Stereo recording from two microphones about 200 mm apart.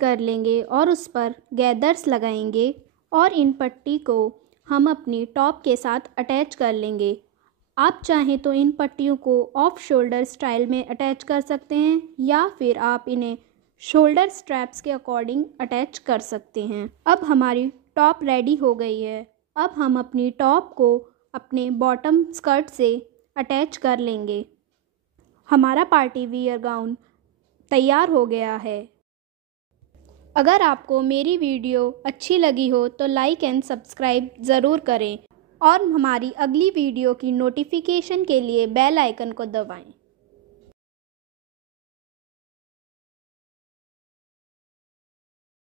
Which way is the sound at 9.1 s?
55° right (ahead or behind).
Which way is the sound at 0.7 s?
45° right (ahead or behind).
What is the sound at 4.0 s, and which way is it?
A woman's voice, 50° right (ahead or behind).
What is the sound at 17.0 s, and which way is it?
A woman's voice, 45° right (ahead or behind).